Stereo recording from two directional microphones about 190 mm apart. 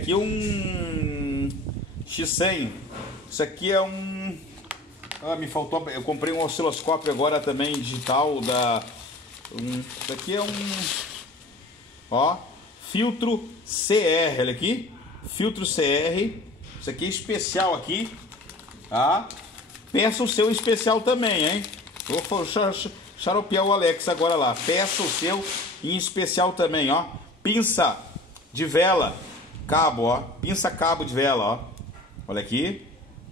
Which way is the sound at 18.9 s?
20° left (ahead or behind).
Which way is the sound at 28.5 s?
15° left (ahead or behind).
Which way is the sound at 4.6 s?
5° right (ahead or behind).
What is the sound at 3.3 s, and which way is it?
Speech, 25° left (ahead or behind).